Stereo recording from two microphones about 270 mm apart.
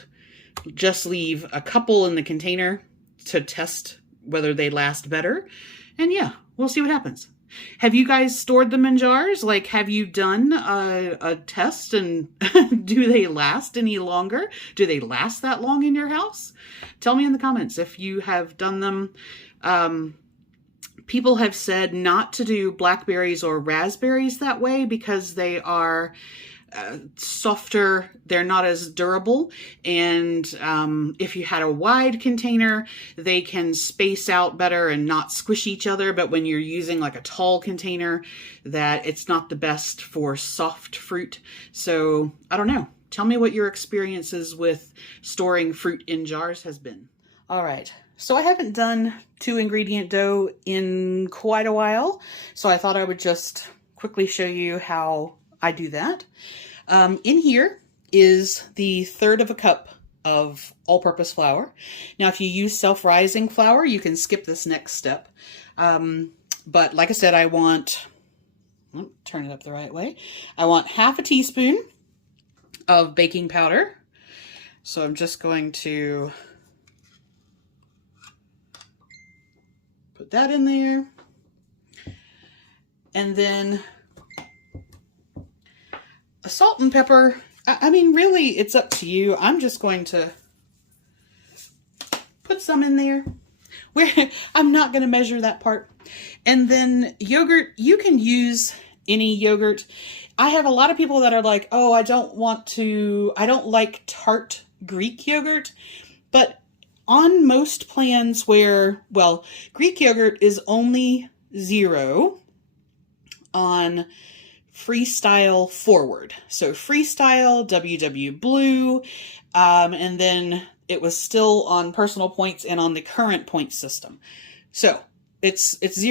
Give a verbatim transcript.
just leave a couple in the container to test whether they last better. And yeah, we'll see what happens. Have you guys stored them in jars? Like, have you done a, a test and do they last any longer? Do they last that long in your house? Tell me in the comments if you have done them. Um, people have said not to do blackberries or raspberries that way because they are uh, softer. They're not as durable. And um, if you had a wide container, they can space out better and not squish each other. But when you're using like a tall container, that it's not the best for soft fruit. So I don't know. Tell me what your experiences with storing fruit in jars has been. All right. So I haven't done two ingredient dough in quite a while. So I thought I would just quickly show you how I do that. Um, in here is the third of a cup of all-purpose flour. Now, if you use self-rising flour, you can skip this next step. Um, but like I said, I want, oh, turn it up the right way. I want half a teaspoon of baking powder. So I'm just going to put that in there. And then a salt and pepper. I mean, really, it's up to you. I'm just going to put some in there. Where I'm not going to measure that part. And then yogurt, you can use any yogurt. I have a lot of people that are like, oh, I don't want to, I don't like tart Greek yogurt. But on most plans where, well, Greek yogurt is only zero on Freestyle Forward. So Freestyle, W W Blue, um, and then it was still on Personal Points and on the current point system. So it's it's zero.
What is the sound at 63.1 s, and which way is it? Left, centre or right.
Speech, left.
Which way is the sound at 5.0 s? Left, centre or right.
Centre.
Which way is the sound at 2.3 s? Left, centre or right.
Left.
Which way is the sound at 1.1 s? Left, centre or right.
Centre.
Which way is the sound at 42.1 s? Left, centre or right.
Centre.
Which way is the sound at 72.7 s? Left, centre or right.
Left.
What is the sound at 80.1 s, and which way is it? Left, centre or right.
Speech, left.